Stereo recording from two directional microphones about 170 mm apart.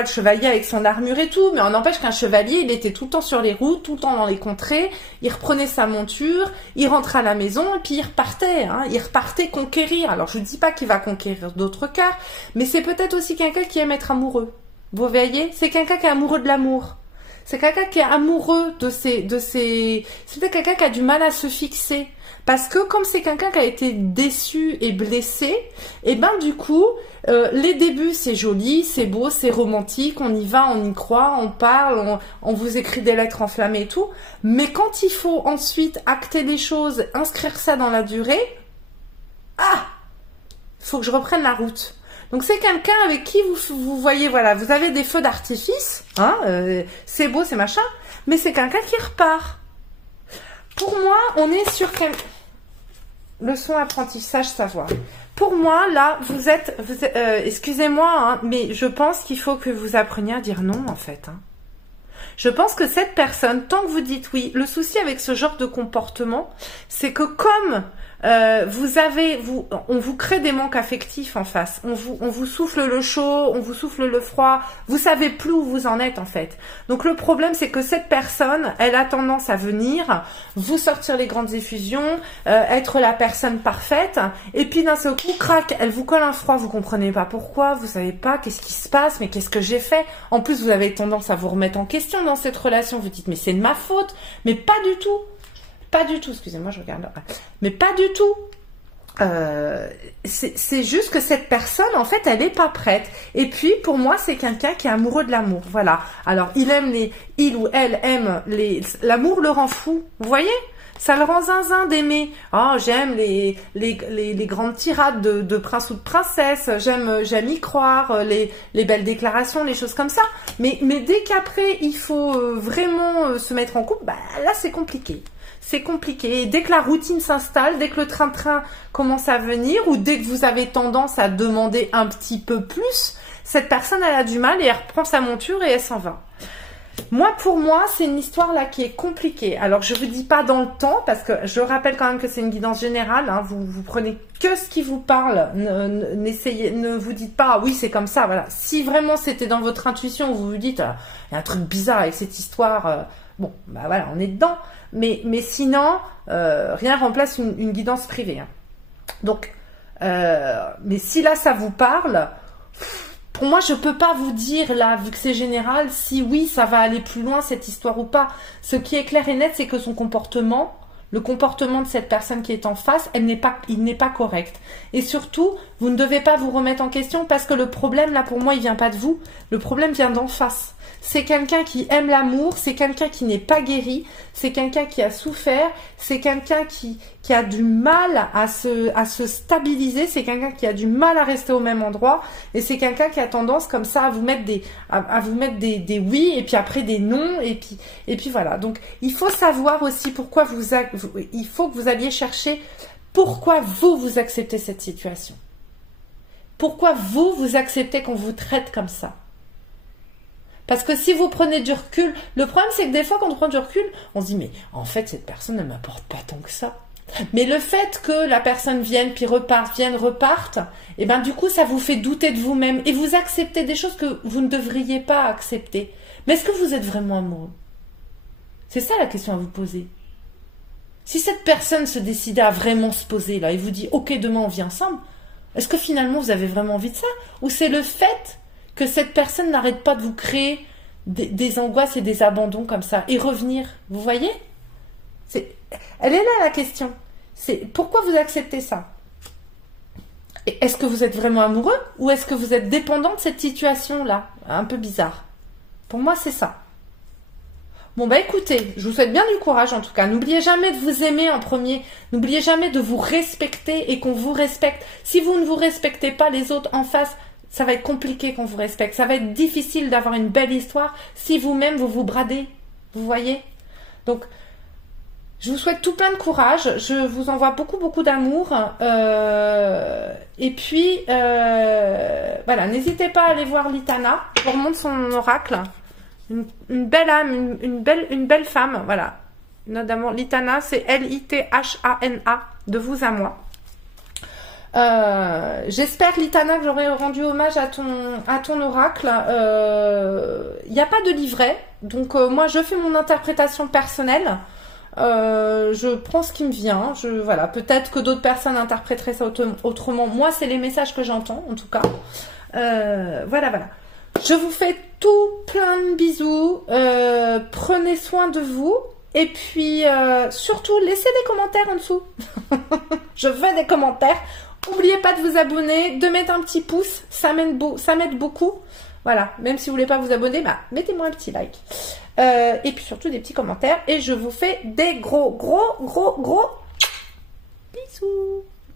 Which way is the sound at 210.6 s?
30° left (ahead or behind).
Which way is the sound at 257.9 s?
25° left (ahead or behind).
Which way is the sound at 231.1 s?
40° left (ahead or behind).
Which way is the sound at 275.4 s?
25° left (ahead or behind).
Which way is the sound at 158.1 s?
15° left (ahead or behind).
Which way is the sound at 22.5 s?
15° left (ahead or behind).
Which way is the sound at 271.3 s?
35° left (ahead or behind).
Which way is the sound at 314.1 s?
25° left (ahead or behind).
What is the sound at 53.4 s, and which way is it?
A woman's voice, 20° left (ahead or behind).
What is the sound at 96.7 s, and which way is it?
Speech, 20° left (ahead or behind).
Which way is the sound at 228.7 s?
35° left (ahead or behind).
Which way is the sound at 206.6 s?
35° left (ahead or behind).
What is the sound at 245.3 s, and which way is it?
Speech, 20° left (ahead or behind).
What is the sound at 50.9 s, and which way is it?
Speech, 25° left (ahead or behind).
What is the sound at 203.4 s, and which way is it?
A woman's voice, 30° left (ahead or behind).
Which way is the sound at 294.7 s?
25° left (ahead or behind).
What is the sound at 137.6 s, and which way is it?
A woman's voice, 25° left (ahead or behind).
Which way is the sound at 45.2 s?
20° left (ahead or behind).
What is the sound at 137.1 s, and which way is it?
A woman's voice, 10° left (ahead or behind).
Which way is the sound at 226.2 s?
40° left (ahead or behind).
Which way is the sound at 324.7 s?
25° left (ahead or behind).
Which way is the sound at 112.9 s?
15° left (ahead or behind).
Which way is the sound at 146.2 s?
15° left (ahead or behind).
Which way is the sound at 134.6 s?
5° left (ahead or behind).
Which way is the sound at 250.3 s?
25° left (ahead or behind).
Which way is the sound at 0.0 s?
20° left (ahead or behind).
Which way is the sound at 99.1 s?
15° left (ahead or behind).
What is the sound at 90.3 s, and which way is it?
A woman's voice, 20° left (ahead or behind).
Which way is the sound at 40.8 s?
20° left (ahead or behind).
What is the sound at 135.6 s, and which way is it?
A woman's voice, 5° left (ahead or behind).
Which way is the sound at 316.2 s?
30° left (ahead or behind).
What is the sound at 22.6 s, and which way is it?
A woman's voice, 20° left (ahead or behind).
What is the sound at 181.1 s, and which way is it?
A woman's voice, 25° left (ahead or behind).